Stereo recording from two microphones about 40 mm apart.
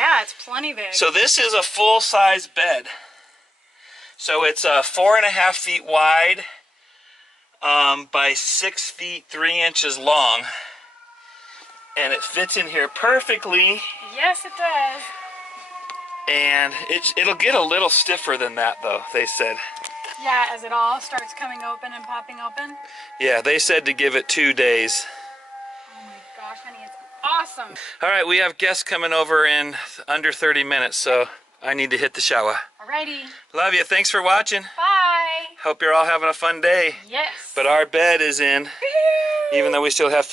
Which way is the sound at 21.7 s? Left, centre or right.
Centre.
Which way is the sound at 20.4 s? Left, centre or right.
Right.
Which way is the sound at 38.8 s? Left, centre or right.
Centre.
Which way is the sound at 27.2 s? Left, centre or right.
Right.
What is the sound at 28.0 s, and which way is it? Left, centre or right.
Speech, centre.